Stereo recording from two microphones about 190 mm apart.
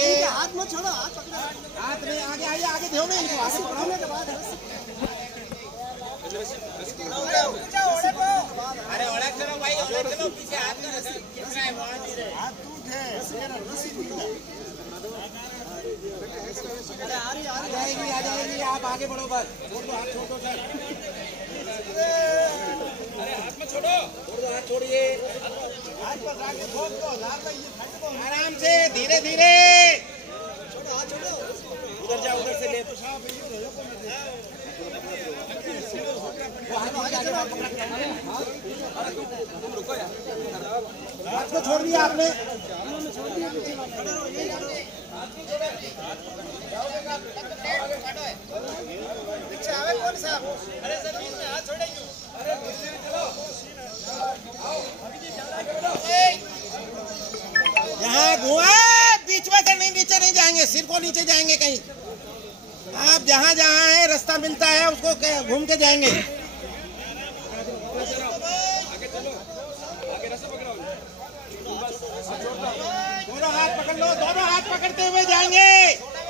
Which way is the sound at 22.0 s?
55° left (ahead or behind).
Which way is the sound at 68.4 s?
35° left (ahead or behind).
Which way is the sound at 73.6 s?
40° left (ahead or behind).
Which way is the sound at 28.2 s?
45° left (ahead or behind).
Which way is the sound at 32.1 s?
55° left (ahead or behind).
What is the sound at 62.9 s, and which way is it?
Speech, 35° right (ahead or behind).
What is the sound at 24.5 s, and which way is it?
Speech, 55° left (ahead or behind).